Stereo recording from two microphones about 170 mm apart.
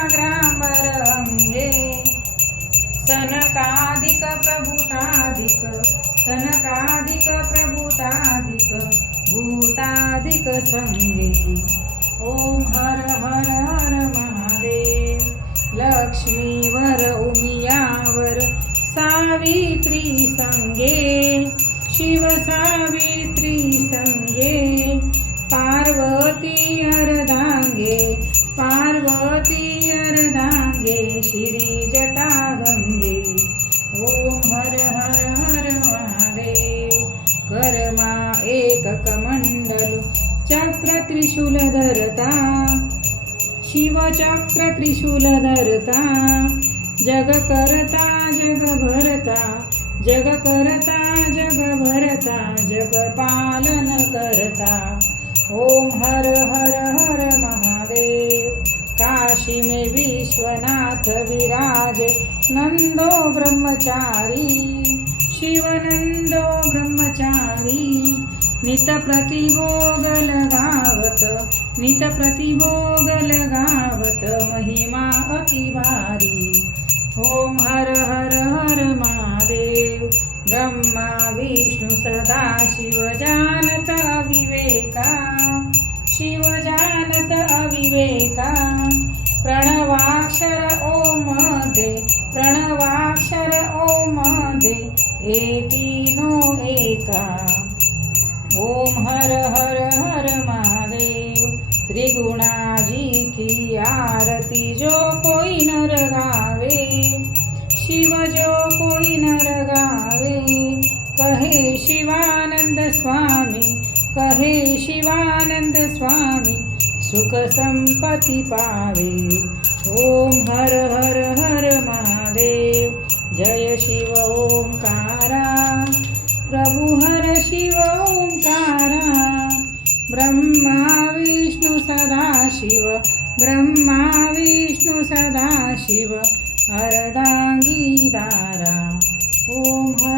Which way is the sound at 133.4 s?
20° right (ahead or behind).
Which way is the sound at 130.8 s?
25° right (ahead or behind).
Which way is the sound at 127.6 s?
30° right (ahead or behind).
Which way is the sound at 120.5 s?
45° right (ahead or behind).